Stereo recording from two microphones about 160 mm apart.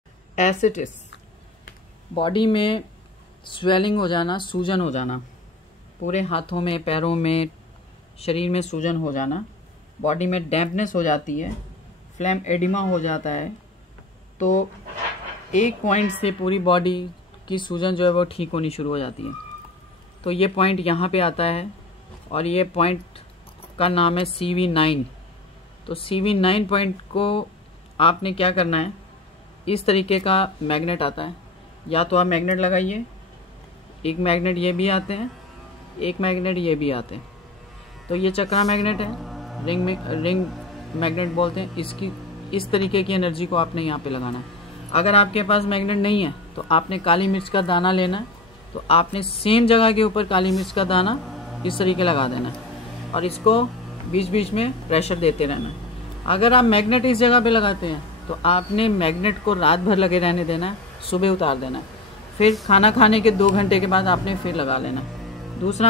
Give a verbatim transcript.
एसिटिस, body में swelling हो जाना, सूजन हो जाना, पूरे हाथों में, पैरों में, शरीर में सूजन हो जाना, बॉडी में डैम्पनेस हो जाती है, फ्लैम एडिमा हो जाता है। तो एक पॉइंट से पूरी बॉडी की सूजन जो है वो ठीक होनी शुरू हो जाती है। तो ये पॉइंट यहाँ पे आता है और ये पॉइंट का नाम है सी वी नाइन। तो सी वी नाइन पॉइंट को आपने क्या करना है, इस तरीके का मैग्नेट आता है, या तो आप मैग्नेट लगाइए, एक मैग्नेट ये भी आते हैं, एक मैग्नेट ये भी आते हैं। तो ये चक्रा मैग्नेट है, रिंग में रिंग मैग्नेट बोलते हैं। इसकी इस तरीके की एनर्जी को आपने यहाँ पे लगाना है। अगर आपके पास मैग्नेट नहीं है तो आपने काली मिर्च का दाना लेना है, तो आपने सेम जगह के ऊपर काली मिर्च का दाना इस तरीके लगा देना है और इसको बीच बीच में प्रेशर देते रहना है। अगर आप मैग्नेट इस जगह पे लगाते हैं तो आपने मैग्नेट को रात भर लगे रहने देना है, सुबह उतार देना है, फिर खाना खाने के दो घंटे के बाद आपने फिर लगा लेना है। दूसरा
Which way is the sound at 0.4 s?
50° left (ahead or behind).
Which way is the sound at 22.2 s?
40° left (ahead or behind).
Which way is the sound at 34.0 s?
40° left (ahead or behind).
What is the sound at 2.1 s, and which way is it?
Speech, 30° left (ahead or behind).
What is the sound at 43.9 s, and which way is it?
Speech, 35° left (ahead or behind).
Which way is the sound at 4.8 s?
45° left (ahead or behind).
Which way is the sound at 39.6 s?
30° left (ahead or behind).